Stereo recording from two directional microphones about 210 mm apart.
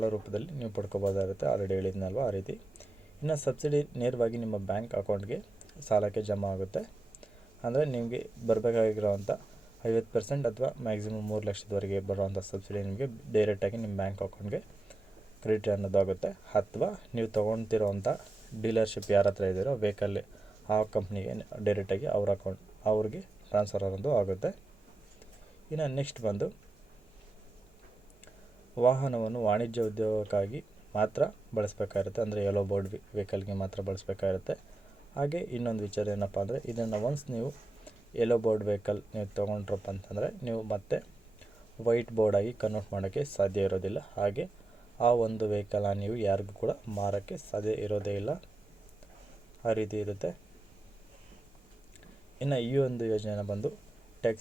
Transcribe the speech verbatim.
ರೂಪದಲ್ಲಿ ನೀವು ಪಡ್ಕೋಬೋದಾಗುತ್ತೆ. ಆಲ್ರೆಡಿ ಹೇಳಿದ್ನಲ್ವ ಆ ರೀತಿ. ಇನ್ನು ಸಬ್ಸಿಡಿ ನೇರವಾಗಿ ನಿಮ್ಮ ಬ್ಯಾಂಕ್ ಅಕೌಂಟ್ಗೆ ಸಾಲಕ್ಕೆ ಜಮಾ ಆಗುತ್ತೆ. ಅಂದರೆ ನಿಮಗೆ ಬರಬೇಕಾಗಿರೋವಂಥ ಐವತ್ತು ಪರ್ಸೆಂಟ್ ಅಥವಾ ಮ್ಯಾಕ್ಸಿಮಮ್ ಮೂರು ಲಕ್ಷದವರೆಗೆ ಬರುವಂಥ ಸಬ್ಸಿಡಿ ನಿಮಗೆ ಡೈರೆಕ್ಟಾಗಿ ನಿಮ್ಮ ಬ್ಯಾಂಕ್ ಅಕೌಂಟ್ಗೆ ಕ್ರೆಡಿಟ್ ಅನ್ನೋದಾಗುತ್ತೆ. ಅಥವಾ ನೀವು ತೊಗೊಳ್ತಿರೋವಂಥ ಡೀಲರ್ಶಿಪ್ ಯಾರ ಹತ್ರ ಇದ್ದೀರೋ ವೆಹಿಕಲ್ ಆ ಕಂಪ್ನಿಗೆ ಡೈರೆಕ್ಟಾಗಿ ಅವ್ರ ಅಕೌಂಟ್ ಅವ್ರಿಗೆ ಟ್ರಾನ್ಸ್ಫರ್ ಅನ್ನೋದು ಆಗುತ್ತೆ. ಇನ್ನು ನೆಕ್ಸ್ಟ್ ಬಂದು ವಾಹನವನ್ನು ವಾಣಿಜ್ಯ ಉದ್ಯೋಗಕ್ಕಾಗಿ ಮಾತ್ರ ಬಳಸಬೇಕಾಗಿರುತ್ತೆ. ಅಂದರೆ ಯೆಲ್ಲೋ ಬೋರ್ಡ್ ವೆಹಿಕಲ್ಗೆ ಮಾತ್ರ ಬಳಸಬೇಕಾಗಿರುತ್ತೆ. ಹಾಗೆ ಇನ್ನೊಂದು ವಿಚಾರ ಏನಪ್ಪ ಅಂದರೆ ಇದನ್ನು ಒನ್ಸ್ ನೀವು ಯೆಲ್ಲೋ ಬೋರ್ಡ್ ವೆಹಿಕಲ್ ನೀವು ತೊಗೊಂಡ್ರಪ್ಪ ಅಂತಂದರೆ ನೀವು ಮತ್ತೆ ವೈಟ್ ಬೋರ್ಡಾಗಿ ಕನ್ವರ್ಟ್ ಮಾಡೋಕ್ಕೆ ಸಾಧ್ಯ ಇರೋದಿಲ್ಲ. ಹಾಗೆ ಆ ಒಂದು ವೆಹಿಕಲ್ನ ನೀವು ಯಾರಿಗೂ ಕೂಡ ಮಾರೋಕ್ಕೆ ಸಾಧ್ಯ ಇರೋದೇ ಇಲ್ಲ, ಆ ರೀತಿ ಇರುತ್ತೆ. ಇನ್ನು ಈ ಒಂದು ಯೋಜನೆ ಬಂದು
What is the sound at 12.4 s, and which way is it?
Speech, 5° left (ahead or behind).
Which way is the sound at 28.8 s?
10° left (ahead or behind).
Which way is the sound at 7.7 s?
5° left (ahead or behind).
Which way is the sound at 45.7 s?
30° left (ahead or behind).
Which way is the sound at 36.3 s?
5° left (ahead or behind).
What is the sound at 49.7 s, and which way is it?
Speech, 10° left (ahead or behind).